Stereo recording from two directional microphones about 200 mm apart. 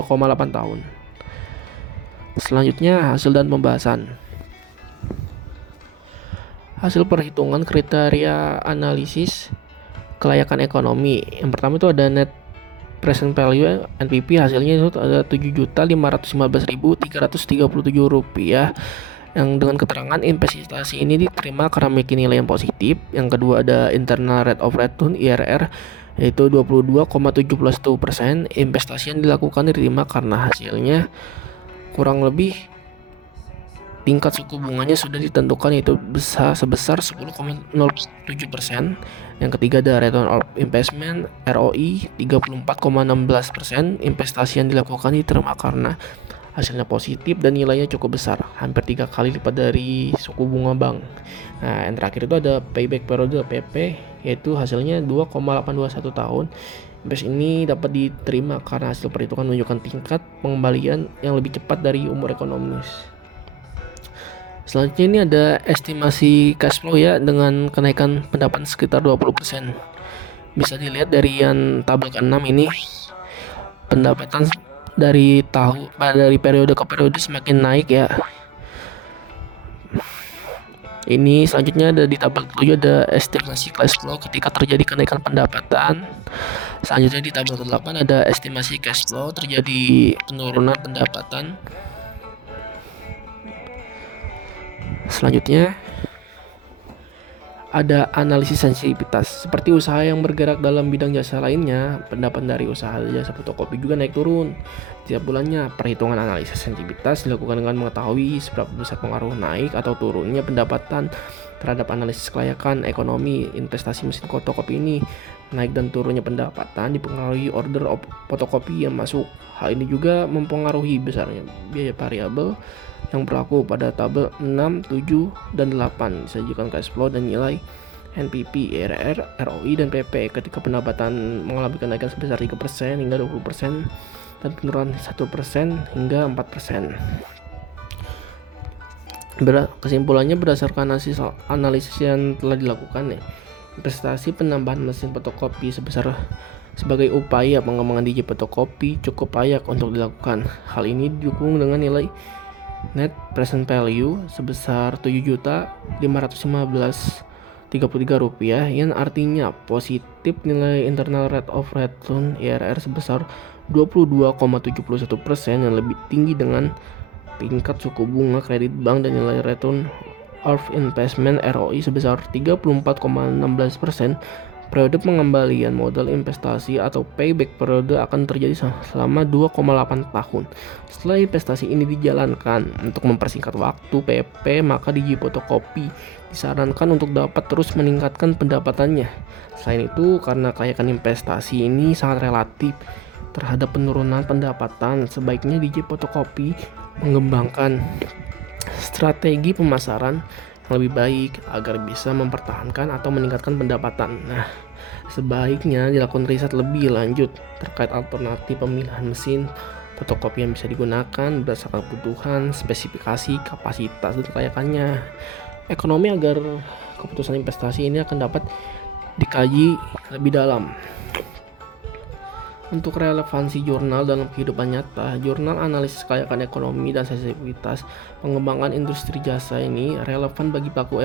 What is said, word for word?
koma delapan tahun. Selanjutnya, hasil dan pembahasan. Hasil perhitungan kriteria analisis kelayakan ekonomi. Yang pertama itu ada net present value N P V, hasilnya itu ada tujuh juta lima ratus lima belas ribu tiga ratus tiga puluh tujuh rupiah, yang dengan keterangan investasi ini diterima karena memiliki nilai yang positif. Yang kedua ada internal rate of return I R R, yaitu dua puluh dua koma tujuh satu persen. Investasi yang dilakukan diterima karena hasilnya kurang lebih tingkat suku bunganya sudah ditentukan, yaitu besar sebesar sepuluh koma nol tujuh persen. Yang ketiga ada return of investment R O I tiga puluh empat koma satu enam persen. Investasi yang dilakukan diterima karena hasilnya positif dan nilainya cukup besar, hampir tiga kali lipat dari suku bunga bank. Nah, yang terakhir itu ada payback periode P P, yaitu hasilnya dua koma delapan dua satu tahun. Investasi ini dapat diterima karena hasil perhitungan menunjukkan tingkat pengembalian yang lebih cepat dari umur ekonomis. Selanjutnya ini ada estimasi cash flow ya, dengan kenaikan pendapatan sekitar dua puluh persen. Bisa dilihat dari yang tabel keenam ini, pendapatan dari tahun dari periode ke periode semakin naik ya. Ini selanjutnya ada di tabel ketujuh ada estimasi cash flow ketika terjadi kenaikan pendapatan. Selanjutnya di tabel kedelapan ada estimasi cash flow terjadi penurunan pendapatan. Selanjutnya ada analisis sensitivitas. Seperti usaha yang bergerak dalam bidang jasa lainnya, pendapatan dari usaha jasa fotokopi juga naik turun setiap bulannya. Perhitungan analisis sensitivitas dilakukan dengan mengetahui seberapa besar pengaruh naik atau turunnya pendapatan terhadap analisis kelayakan ekonomi investasi mesin fotokopi ini. Naik dan turunnya pendapatan dipengaruhi order fotokopi yang masuk. Hal ini juga mempengaruhi besarnya biaya variabel yang berlaku pada tabel enam, tujuh, dan delapan. Disajikan cash flow dan nilai N P V, I R R, R O I, dan P P ketika pendapatan mengalami kenaikan sebesar tiga persen hingga dua puluh persen dan penurunan satu persen hingga empat persen. Kesimpulannya berdasarkan analisis, analisis yang telah dilakukan ya, investasi penambahan mesin fotokopi sebesar sebagai upaya pengembangan D J fotokopi cukup layak untuk dilakukan. Hal ini didukung dengan nilai net present value sebesar tujuh juta lima ratus lima belas ribu tiga puluh tiga rupiah, yang artinya positif nilai internal rate of return I R R sebesar dua puluh dua koma tujuh satu persen yang lebih tinggi dengan tingkat suku bunga kredit bank, dan nilai return of investment R O I sebesar tiga puluh empat koma satu enam persen. Periode pengembalian modal investasi atau payback periode akan terjadi selama dua koma delapan tahun. Setelah investasi ini dijalankan untuk mempersingkat waktu P P, maka D J fotokopi disarankan untuk dapat terus meningkatkan pendapatannya. Selain itu, karena kelayakan investasi ini sangat relatif terhadap penurunan pendapatan, sebaiknya D J fotokopi mengembangkan strategi pemasaran lebih baik agar bisa mempertahankan atau meningkatkan pendapatan. Nah, sebaiknya dilakukan riset lebih lanjut terkait alternatif pemilihan mesin fotokopi yang bisa digunakan berdasarkan kebutuhan, spesifikasi, kapasitas, dan kelayakannya ekonomi, agar keputusan investasi ini akan dapat dikaji lebih dalam. Untuk relevansi jurnal dalam kehidupan nyata, jurnal analisis kelayakan ekonomi dan sensitivitas pengembangan industri jasa ini relevan bagi pelaku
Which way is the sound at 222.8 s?
50° right (ahead or behind).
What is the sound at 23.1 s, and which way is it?
Speech, 45° right (ahead or behind).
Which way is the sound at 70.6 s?
50° right (ahead or behind).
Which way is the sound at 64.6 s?
40° right (ahead or behind).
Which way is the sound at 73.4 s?
50° right (ahead or behind).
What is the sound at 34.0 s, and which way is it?
Speech, 50° right (ahead or behind).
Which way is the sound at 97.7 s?
45° right (ahead or behind).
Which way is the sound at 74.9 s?
55° right (ahead or behind).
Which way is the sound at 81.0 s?
55° right (ahead or behind).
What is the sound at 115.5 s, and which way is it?
Speech, 45° right (ahead or behind).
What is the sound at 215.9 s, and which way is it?
Speech, 35° right (ahead or behind).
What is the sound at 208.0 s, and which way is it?
Speech, 45° right (ahead or behind).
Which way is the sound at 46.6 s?
40° right (ahead or behind).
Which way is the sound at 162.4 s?
50° right (ahead or behind).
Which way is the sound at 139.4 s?
45° right (ahead or behind).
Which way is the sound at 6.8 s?
40° right (ahead or behind).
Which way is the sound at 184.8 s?
50° right (ahead or behind).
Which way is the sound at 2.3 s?
45° right (ahead or behind).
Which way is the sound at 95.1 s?
50° right (ahead or behind).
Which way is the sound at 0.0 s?
45° right (ahead or behind).